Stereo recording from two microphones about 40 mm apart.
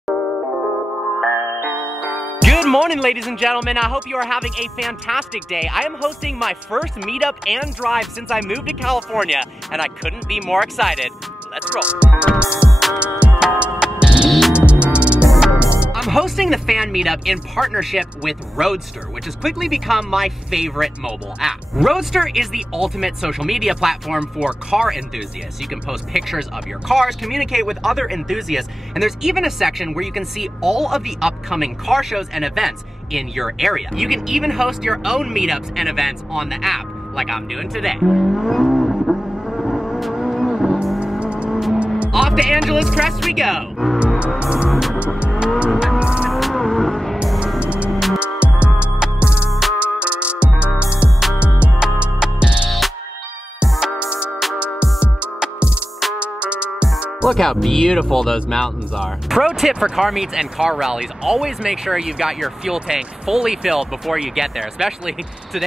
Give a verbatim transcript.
Good morning, ladies and gentlemen. I hope you are having a fantastic day. I am hosting my first meetup and drive since I moved to California, and I couldn't be more excited. Let's roll. I'm hosting the fan meetup in partnership with Roadster, which has quickly become my favorite mobile app. Roadster is the ultimate social media platform for car enthusiasts. You can post pictures of your cars, communicate with other enthusiasts, and there's even a section where you can see all of the upcoming car shows and events in your area. You can even host your own meetups and events on the app, like I'm doing today. Off to Angeles Crest we go. Look how beautiful those mountains are. Pro tip for car meets and car rallies, always make sure you've got your fuel tank fully filled before you get there, especially today.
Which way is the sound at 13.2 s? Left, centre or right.
Right.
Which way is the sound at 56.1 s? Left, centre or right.
Right.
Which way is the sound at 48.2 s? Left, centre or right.
Right.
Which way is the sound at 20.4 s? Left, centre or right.
Centre.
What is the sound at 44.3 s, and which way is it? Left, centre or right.
Music, right.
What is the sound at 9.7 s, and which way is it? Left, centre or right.
Speech, centre.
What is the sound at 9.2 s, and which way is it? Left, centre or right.
Speech, right.